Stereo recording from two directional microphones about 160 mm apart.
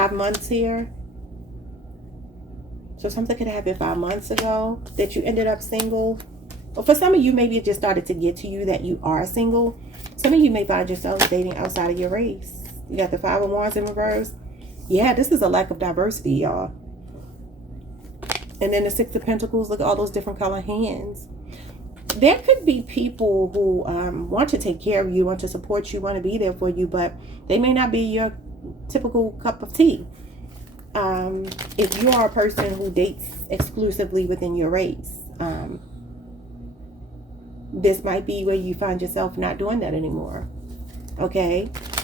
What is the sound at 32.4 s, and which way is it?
A woman's voice, 45° right (ahead or behind).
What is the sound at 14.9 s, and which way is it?
A woman's voice, 45° right (ahead or behind).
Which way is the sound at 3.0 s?
40° right (ahead or behind).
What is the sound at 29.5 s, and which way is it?
Speech, 40° right (ahead or behind).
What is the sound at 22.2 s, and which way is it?
Speech, 40° right (ahead or behind).